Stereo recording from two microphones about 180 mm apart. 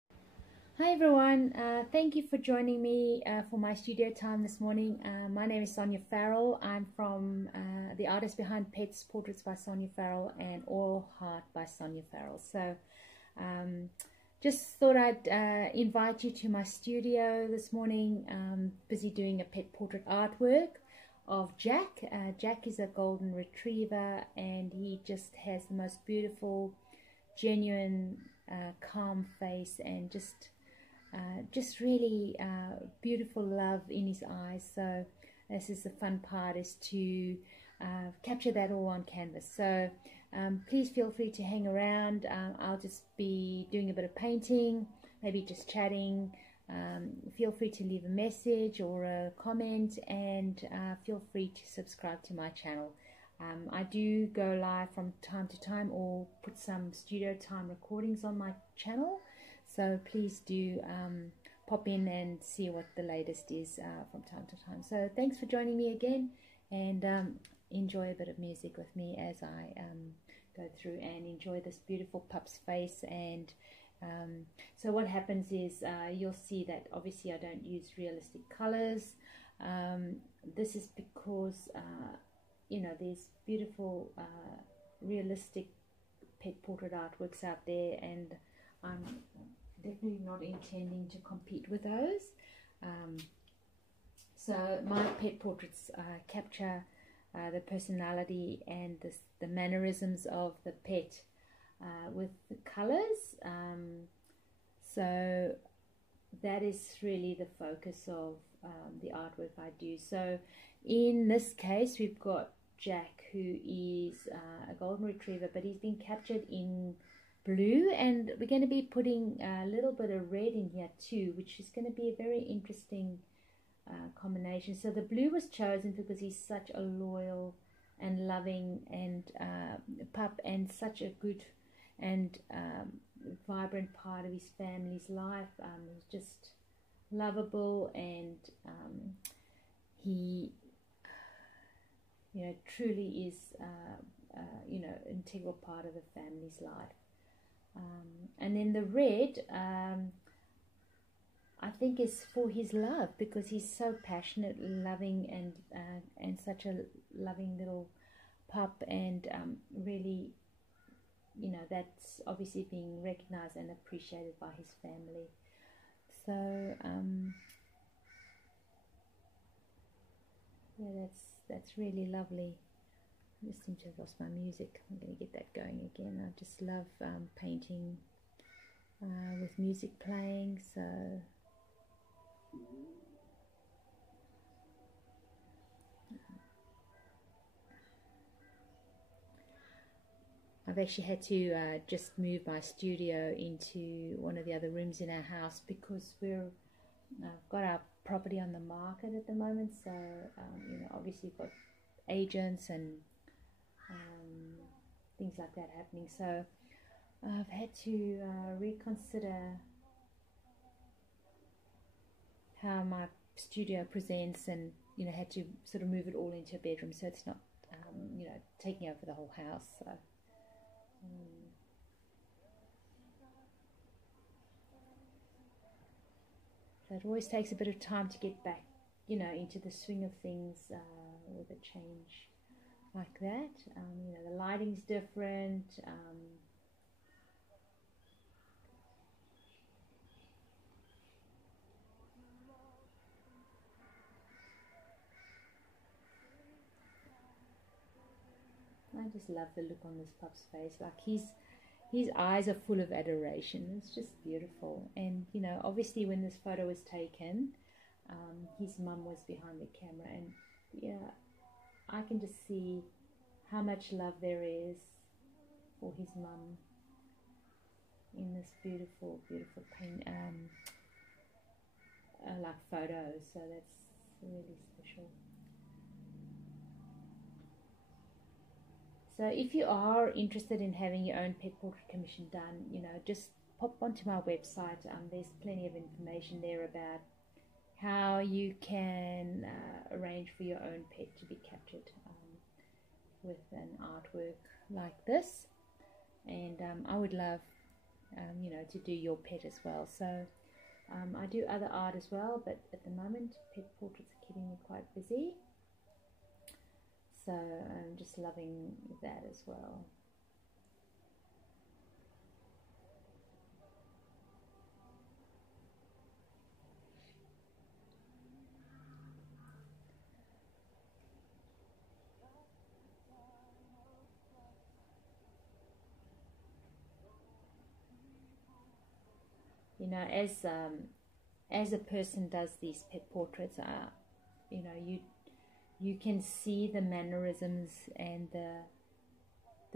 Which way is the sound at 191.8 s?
85° left.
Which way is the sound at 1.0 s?
10° left (ahead or behind).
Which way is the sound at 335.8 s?
10° left (ahead or behind).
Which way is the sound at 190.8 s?
85° left.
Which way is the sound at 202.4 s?
20° left (ahead or behind).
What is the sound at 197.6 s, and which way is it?
Speech, 15° left (ahead or behind).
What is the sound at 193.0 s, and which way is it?
Speech, 15° left (ahead or behind).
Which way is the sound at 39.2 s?
15° left (ahead or behind).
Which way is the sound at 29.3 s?
15° left (ahead or behind).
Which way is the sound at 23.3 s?
15° left (ahead or behind).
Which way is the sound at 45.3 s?
15° left (ahead or behind).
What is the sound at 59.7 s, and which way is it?
Speech, 15° left (ahead or behind).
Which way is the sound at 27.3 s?
15° left (ahead or behind).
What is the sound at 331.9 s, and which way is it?
Speech, 10° left (ahead or behind).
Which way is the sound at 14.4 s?
15° left (ahead or behind).